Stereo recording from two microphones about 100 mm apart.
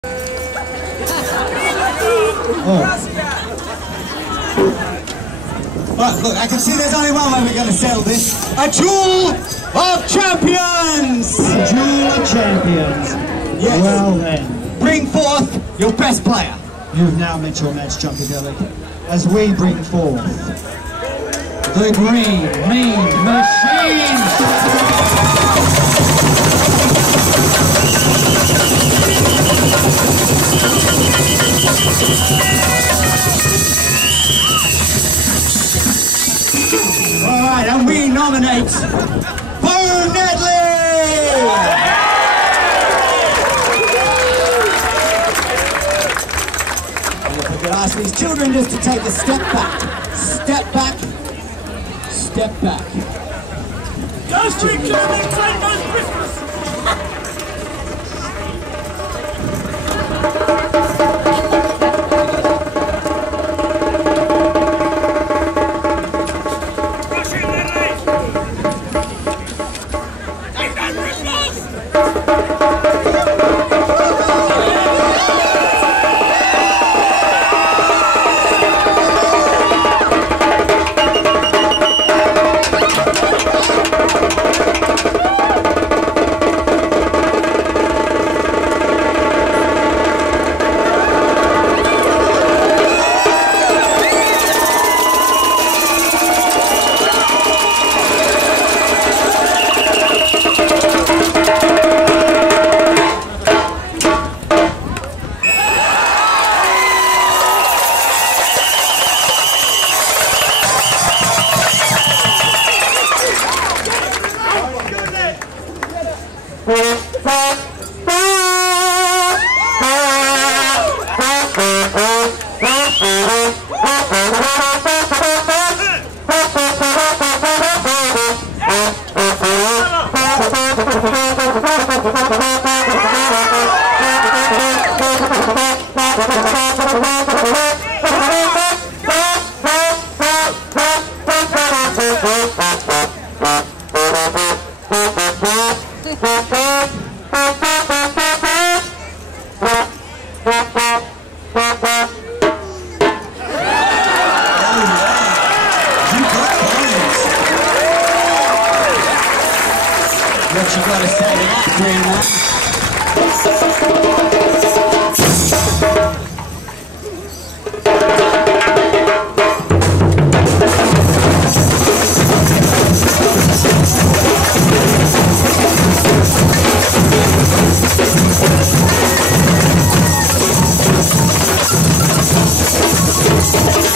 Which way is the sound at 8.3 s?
5° right (ahead or behind).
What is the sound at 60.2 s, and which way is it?
Music, 30° right (ahead or behind).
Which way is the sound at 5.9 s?
30° right (ahead or behind).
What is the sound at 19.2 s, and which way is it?
Speech, 40° right (ahead or behind).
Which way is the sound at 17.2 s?
30° right (ahead or behind).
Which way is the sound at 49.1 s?
20° right (ahead or behind).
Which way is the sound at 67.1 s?
20° left (ahead or behind).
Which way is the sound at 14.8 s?
Centre (ahead or behind).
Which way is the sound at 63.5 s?
15° right (ahead or behind).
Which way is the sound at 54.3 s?
55° right (ahead or behind).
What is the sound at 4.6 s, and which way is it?
Speech, 45° left (ahead or behind).